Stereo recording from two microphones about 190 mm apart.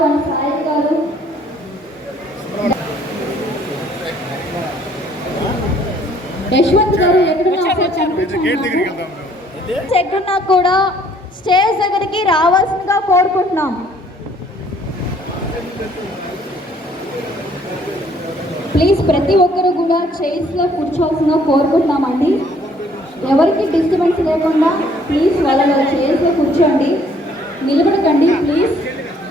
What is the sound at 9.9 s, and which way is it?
A woman's voice, 30° left (ahead or behind).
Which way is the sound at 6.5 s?
70° left (ahead or behind).